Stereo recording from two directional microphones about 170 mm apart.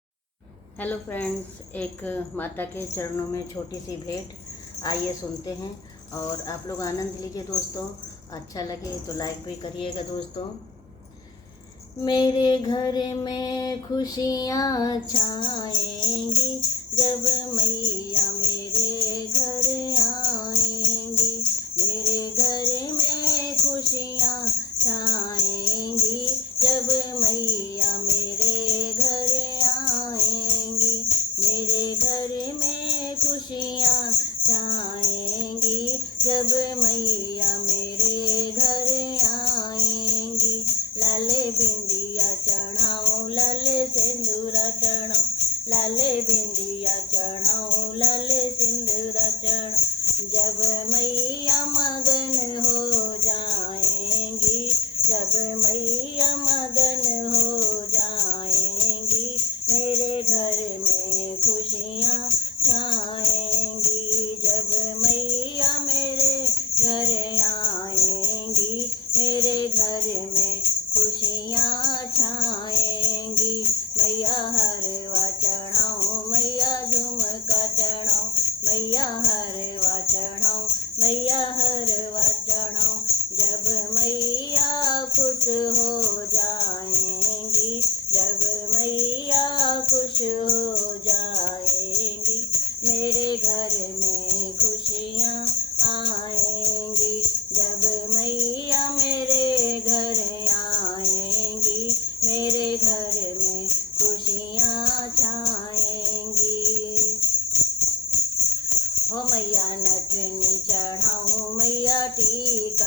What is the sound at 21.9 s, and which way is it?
Music, 20° left (ahead or behind).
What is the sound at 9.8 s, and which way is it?
Speech, 30° left (ahead or behind).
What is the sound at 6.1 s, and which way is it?
Child singing, 20° left (ahead or behind).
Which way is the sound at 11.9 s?
25° left (ahead or behind).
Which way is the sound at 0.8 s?
10° left (ahead or behind).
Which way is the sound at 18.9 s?
20° left (ahead or behind).